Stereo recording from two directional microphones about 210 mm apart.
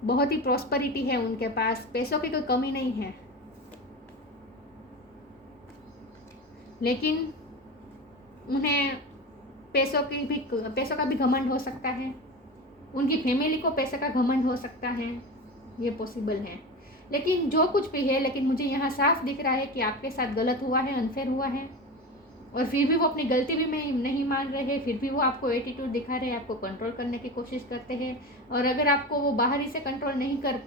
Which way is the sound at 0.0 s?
50° left (ahead or behind).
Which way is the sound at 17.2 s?
45° left (ahead or behind).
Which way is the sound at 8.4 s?
50° left (ahead or behind).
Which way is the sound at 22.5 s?
45° left (ahead or behind).